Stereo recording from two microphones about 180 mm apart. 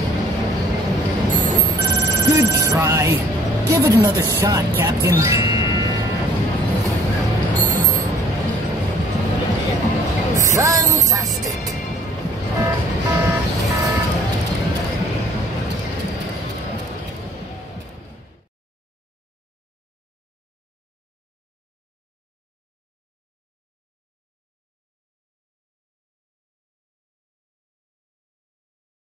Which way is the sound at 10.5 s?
20° right (ahead or behind).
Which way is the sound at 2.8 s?
15° right (ahead or behind).